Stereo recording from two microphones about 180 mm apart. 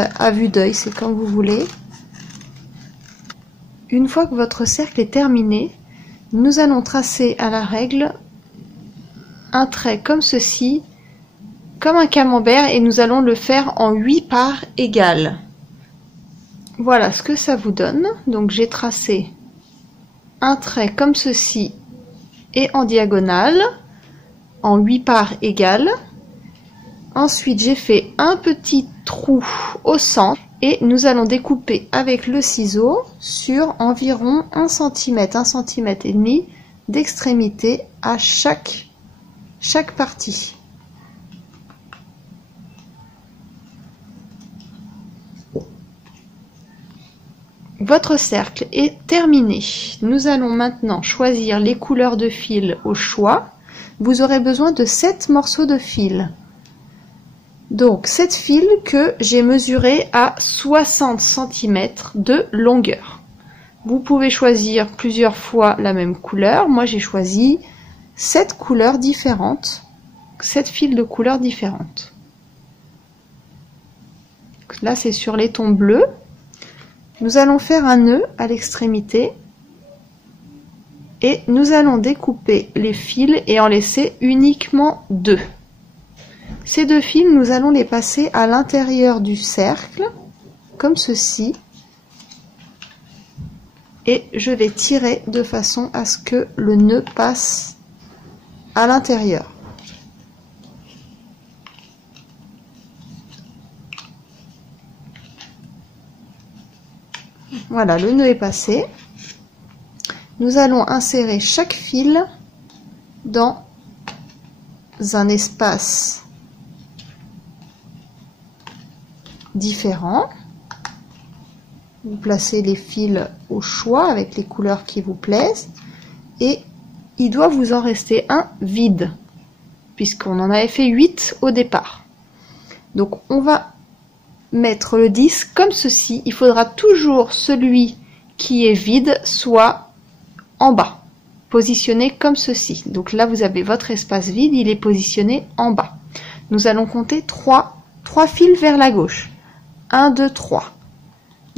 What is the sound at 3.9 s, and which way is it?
A woman's voice, 10° left (ahead or behind).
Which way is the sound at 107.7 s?
15° left (ahead or behind).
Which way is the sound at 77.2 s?
15° left (ahead or behind).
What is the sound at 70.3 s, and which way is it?
Speech, 10° left (ahead or behind).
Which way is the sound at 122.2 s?
20° left (ahead or behind).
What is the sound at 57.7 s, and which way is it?
Speech, 20° left (ahead or behind).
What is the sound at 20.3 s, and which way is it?
A woman's voice, 5° left (ahead or behind).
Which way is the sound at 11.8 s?
10° left (ahead or behind).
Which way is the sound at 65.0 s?
5° left (ahead or behind).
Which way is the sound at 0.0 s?
15° left (ahead or behind).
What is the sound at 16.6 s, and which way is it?
A woman's voice, 10° left (ahead or behind).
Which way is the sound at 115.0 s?
20° left (ahead or behind).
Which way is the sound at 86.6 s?
5° left (ahead or behind).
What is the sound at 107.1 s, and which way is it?
Finger snapping, 5° left (ahead or behind).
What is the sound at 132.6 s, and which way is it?
A woman's voice, 20° left (ahead or behind).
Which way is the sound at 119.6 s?
20° left (ahead or behind).